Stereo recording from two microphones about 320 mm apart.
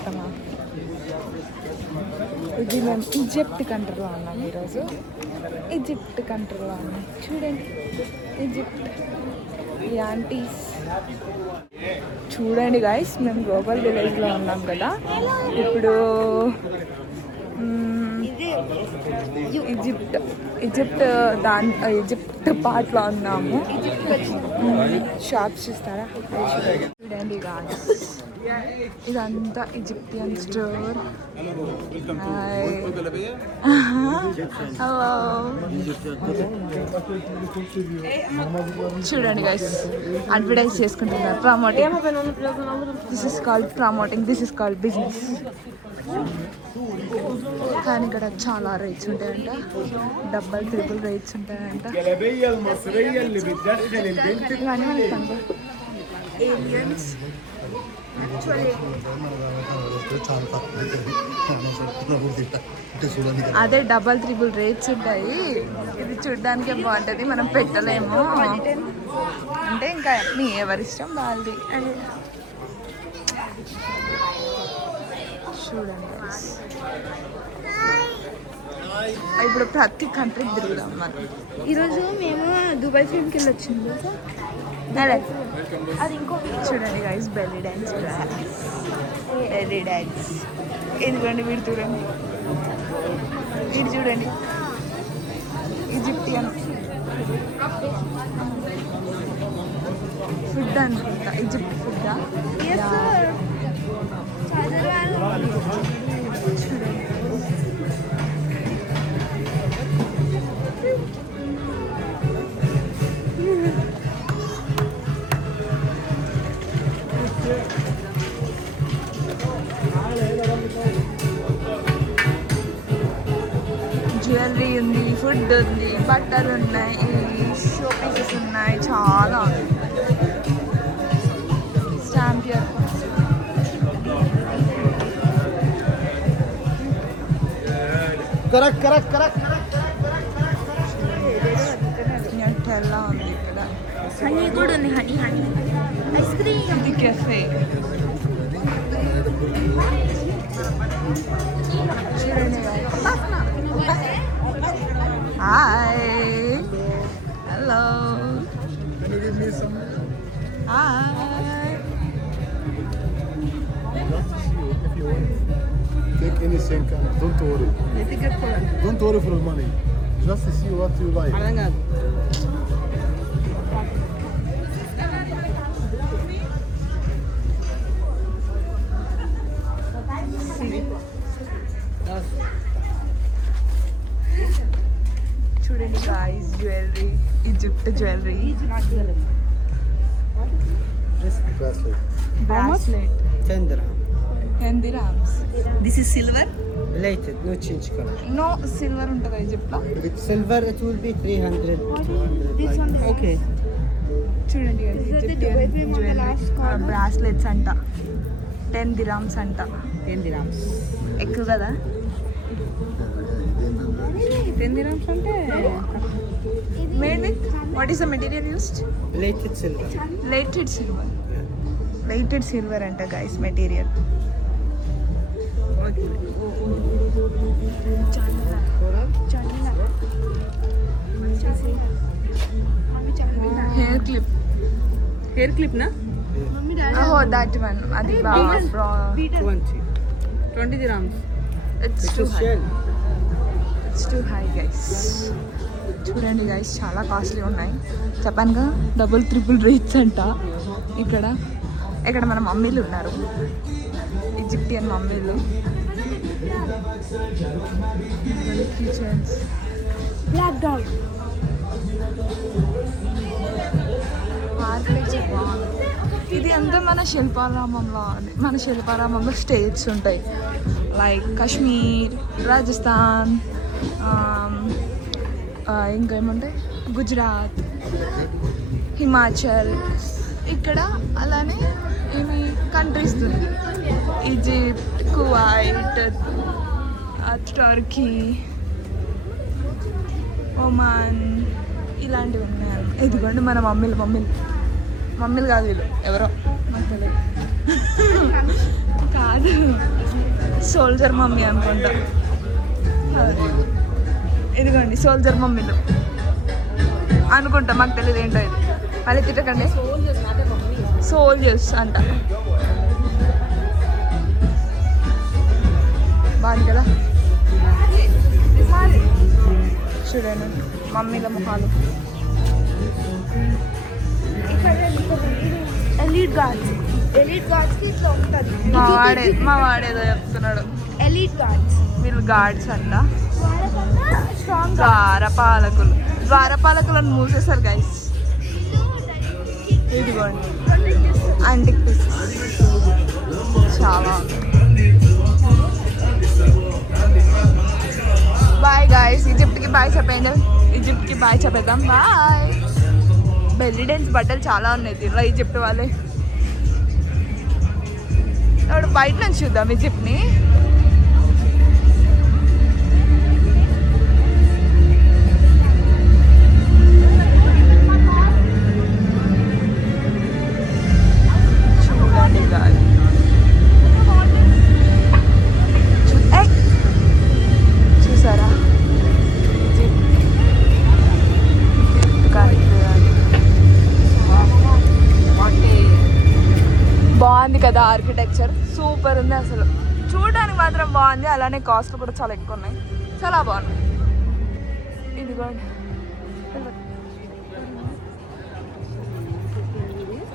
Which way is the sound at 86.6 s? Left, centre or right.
Centre.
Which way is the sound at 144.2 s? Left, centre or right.
Right.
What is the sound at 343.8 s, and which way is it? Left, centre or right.
Speech, centre.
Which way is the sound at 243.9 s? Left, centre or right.
Centre.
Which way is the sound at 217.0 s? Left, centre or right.
Centre.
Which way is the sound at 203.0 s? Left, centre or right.
Right.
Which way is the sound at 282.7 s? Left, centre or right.
Centre.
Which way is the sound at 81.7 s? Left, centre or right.
Left.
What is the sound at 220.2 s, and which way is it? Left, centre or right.
Speech, centre.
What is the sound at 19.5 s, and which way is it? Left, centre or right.
Speech, left.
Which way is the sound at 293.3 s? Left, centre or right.
Centre.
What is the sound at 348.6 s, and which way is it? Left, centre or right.
Speech, centre.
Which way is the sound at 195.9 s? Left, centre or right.
Right.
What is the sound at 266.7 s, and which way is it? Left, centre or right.
A woman's voice, centre.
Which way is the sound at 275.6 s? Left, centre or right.
Centre.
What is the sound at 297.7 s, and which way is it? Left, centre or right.
A woman's voice, right.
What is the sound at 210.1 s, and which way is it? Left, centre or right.
Speech, right.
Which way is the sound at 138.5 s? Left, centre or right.
Centre.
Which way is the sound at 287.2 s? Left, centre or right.
Right.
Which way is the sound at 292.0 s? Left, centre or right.
Centre.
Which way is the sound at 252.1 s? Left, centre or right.
Centre.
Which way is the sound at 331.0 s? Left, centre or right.
Left.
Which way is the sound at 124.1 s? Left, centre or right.
Centre.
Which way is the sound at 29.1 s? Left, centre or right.
Centre.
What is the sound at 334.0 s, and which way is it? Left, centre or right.
Speech, centre.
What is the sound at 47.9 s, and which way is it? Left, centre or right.
Speech, centre.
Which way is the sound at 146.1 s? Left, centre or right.
Right.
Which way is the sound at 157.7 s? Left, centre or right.
Centre.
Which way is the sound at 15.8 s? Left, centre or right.
Centre.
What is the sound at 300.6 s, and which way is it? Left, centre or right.
Speech, centre.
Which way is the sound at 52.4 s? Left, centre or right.
Right.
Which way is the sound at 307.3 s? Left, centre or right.
Centre.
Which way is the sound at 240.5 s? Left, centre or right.
Right.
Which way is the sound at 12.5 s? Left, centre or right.
Centre.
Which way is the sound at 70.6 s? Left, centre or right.
Centre.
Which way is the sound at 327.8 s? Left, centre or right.
Centre.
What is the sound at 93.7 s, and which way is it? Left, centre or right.
A child's voice, centre.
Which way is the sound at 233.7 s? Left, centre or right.
Centre.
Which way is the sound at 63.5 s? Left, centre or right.
Centre.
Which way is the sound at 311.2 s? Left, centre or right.
Centre.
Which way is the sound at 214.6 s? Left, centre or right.
Right.